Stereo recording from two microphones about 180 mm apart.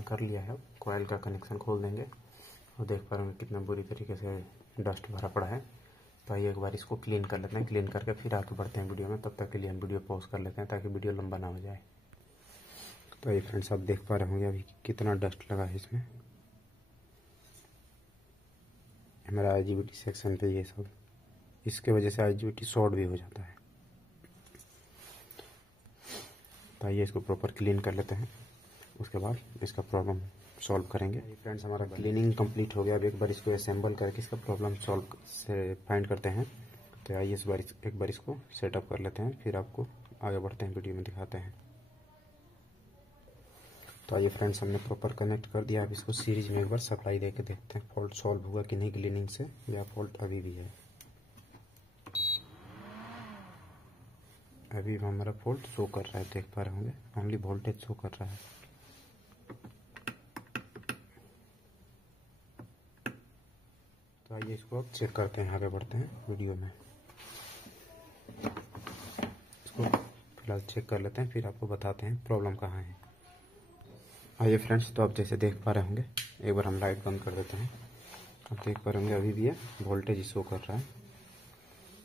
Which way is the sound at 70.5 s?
10° left (ahead or behind).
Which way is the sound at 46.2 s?
35° left (ahead or behind).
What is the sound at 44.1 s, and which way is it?
Speech, 25° left (ahead or behind).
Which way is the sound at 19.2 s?
15° left (ahead or behind).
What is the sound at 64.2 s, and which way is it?
Speech, 20° left (ahead or behind).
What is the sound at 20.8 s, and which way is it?
Speech, centre (ahead or behind).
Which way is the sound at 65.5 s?
35° left (ahead or behind).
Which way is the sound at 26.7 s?
10° left (ahead or behind).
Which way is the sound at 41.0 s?
10° left (ahead or behind).